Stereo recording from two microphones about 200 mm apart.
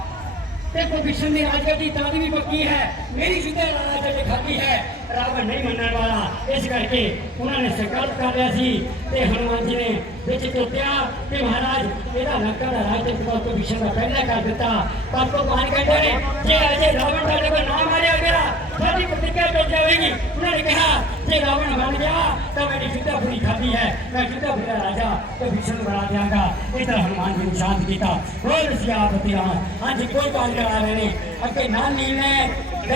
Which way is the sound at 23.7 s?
30° right (ahead or behind).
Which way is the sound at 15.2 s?
30° right (ahead or behind).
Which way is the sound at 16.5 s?
30° right (ahead or behind).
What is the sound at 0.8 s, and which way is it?
A man's voice, 50° right (ahead or behind).